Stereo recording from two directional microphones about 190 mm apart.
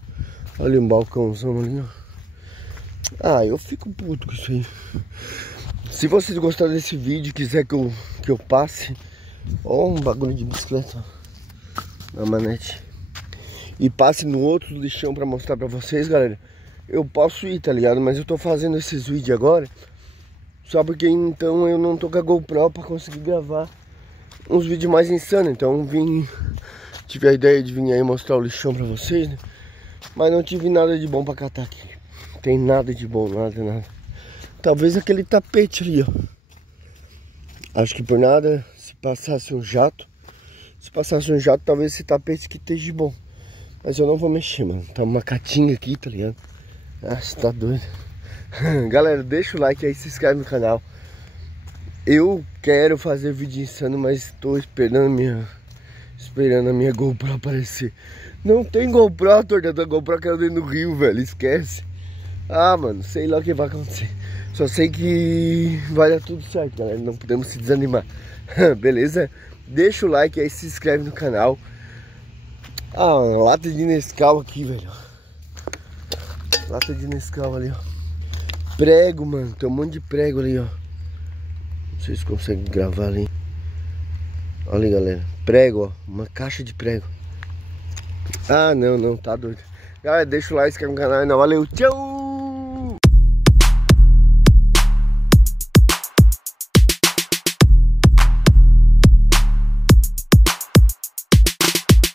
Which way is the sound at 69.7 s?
15° right (ahead or behind).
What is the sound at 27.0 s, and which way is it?
Speech, centre (ahead or behind).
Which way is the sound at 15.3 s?
10° right (ahead or behind).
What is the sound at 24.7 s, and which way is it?
Speech, 15° right (ahead or behind).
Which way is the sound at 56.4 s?
15° right (ahead or behind).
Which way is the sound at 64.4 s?
10° right (ahead or behind).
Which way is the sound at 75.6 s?
10° left (ahead or behind).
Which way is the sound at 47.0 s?
25° right (ahead or behind).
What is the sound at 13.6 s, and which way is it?
Speech, 35° right (ahead or behind).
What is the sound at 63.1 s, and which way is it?
Dishes, 20° right (ahead or behind).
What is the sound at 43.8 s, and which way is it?
Speech, 30° right (ahead or behind).